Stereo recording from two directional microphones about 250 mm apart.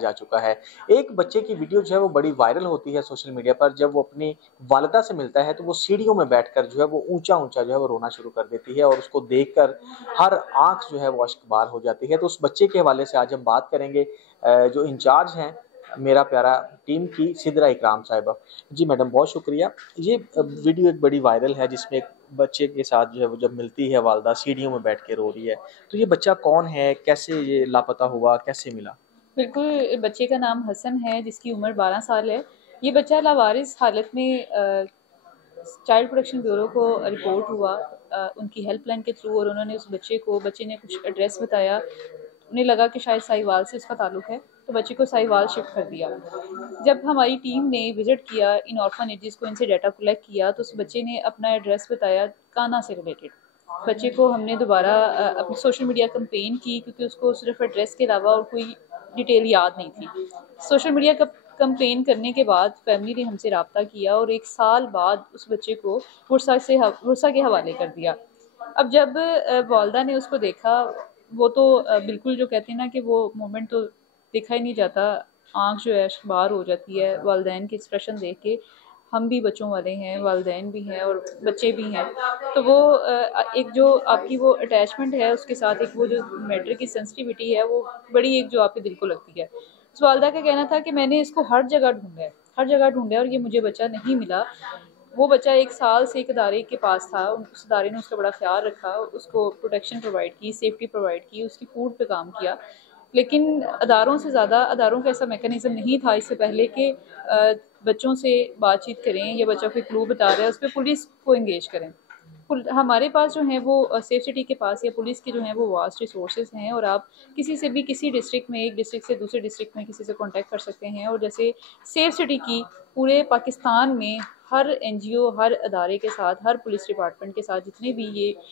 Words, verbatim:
जा चुका है। एक बच्चे की वीडियो जो है वो बड़ी वायरल होती है सोशल मीडिया पर। जब वो अपनी वालिदा से मिलता है तो वो सीढ़ियों में बैठकर जो है वो ऊंचा ऊंचा जो है वो रोना शुरू कर देती है और उसको देखकर हर आंख जो है वो अश्कबार हो जाती है। तो उस बच्चे के हवाले से आज हम बात करेंगे जो इंचार्ज हैं मेरा प्यारा टीम की, सिदरा इकराम साहिबा। जी मैडम, बहुत शुक्रिया। ये वीडियो एक बड़ी वायरल है जिसमें एक बच्चे के साथ जो है वो जब मिलती है वालिदा सीढ़ियों में बैठ के रो रही है, तो ये बच्चा कौन है, कैसे ये लापता हुआ, कैसे मिला? बिल्कुल, बच्चे का नाम हसन है जिसकी उम्र बारह साल है। ये बच्चा लावारिस हालत में चाइल्ड प्रोटेक्शन ब्यूरो को रिपोर्ट हुआ आ, उनकी हेल्पलाइन के थ्रू, और उन्होंने उस बच्चे को, बच्चे ने कुछ एड्रेस बताया, उन्हें लगा कि शायद साहिवाल से इसका ताल्लुक है, तो बच्चे को साहिवाल शिफ्ट कर दिया। जब हमारी टीम ने विज़िट किया इन ऑर्फनेजेस को, इनसे डाटा कलेक्ट किया, तो उस बच्चे ने अपना एड्रेस बताया काना से रिलेटेड। बच्चे को हमने दोबारा अपनी सोशल मीडिया कैंपेन की क्योंकि उसको सिर्फ एड्रेस के अलावा और कोई डिटेल याद नहीं थी। सोशल मीडिया का कंप्लेन करने के बाद फैमिली ने हमसे रब्ता किया और एक साल बाद उस बच्चे को बुरसा से बुरसा के हवाले कर दिया। अब जब वालिदा ने उसको देखा, वो तो बिल्कुल जो कहते हैं ना कि वो मोमेंट तो देखा ही नहीं जाता, आँख जो है अश्कबार हो जाती है वालिदैन के एक्सप्रेशन देख के। हम भी बच्चों वाले हैं, वालिदैन भी हैं और बच्चे भी हैं, तो वो एक जो आपकी वो अटैचमेंट है उसके साथ, एक वो जो मैटर की सेंसिटिविटी है, वो बड़ी एक जो आपके दिल को लगती है। उस वालिदा का कहना था कि मैंने इसको हर जगह ढूंढा है, हर जगह ढूंढा है और ये मुझे बच्चा नहीं मिला। वो बच्चा एक साल से एक अदारे के पास था, उस अदारे ने उसका बड़ा ख्याल रखा, उसको प्रोटेक्शन प्रोवाइड की, सेफ्टी प्रोवाइड की, उसकी फूड पे काम किया, लेकिन अदारों से ज़्यादा अदारों का ऐसा मैकेनिज़्म नहीं था इससे पहले कि बच्चों से बातचीत करें या बच्चों को क्लू बता रहे हैं उस पर पुलिस को इंगेज करें। हमारे पास जो हैं वो सेफ सिटी के पास या पुलिस के जो हैं वो वास्ट रिसोर्सेज हैं, और आप किसी से भी किसी डिस्ट्रिक्ट में, एक डिस्ट्रिक्ट से दूसरे डिस्ट्रिक्ट में किसी से कांटेक्ट कर सकते हैं। और जैसे सेफ सिटी की पूरे पाकिस्तान में हर एनजीओ, हर अदारे के साथ, हर पुलिस डिपार्टमेंट के साथ जितने भी ये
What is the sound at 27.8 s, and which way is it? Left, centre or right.
A man's voice, left.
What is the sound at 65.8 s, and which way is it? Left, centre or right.
Speech, left.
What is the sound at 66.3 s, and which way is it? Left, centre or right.
Speech, centre.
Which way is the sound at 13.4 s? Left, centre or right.
Left.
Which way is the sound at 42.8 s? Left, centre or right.
Centre.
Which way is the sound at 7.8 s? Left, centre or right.
Left.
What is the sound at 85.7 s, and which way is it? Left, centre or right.
A woman's voice, centre.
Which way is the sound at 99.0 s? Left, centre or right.
Left.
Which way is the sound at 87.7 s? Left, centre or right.
Centre.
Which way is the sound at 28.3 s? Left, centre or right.
Centre.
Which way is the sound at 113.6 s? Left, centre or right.
Left.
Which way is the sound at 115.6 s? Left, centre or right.
Left.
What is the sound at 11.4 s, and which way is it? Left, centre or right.
Speech, left.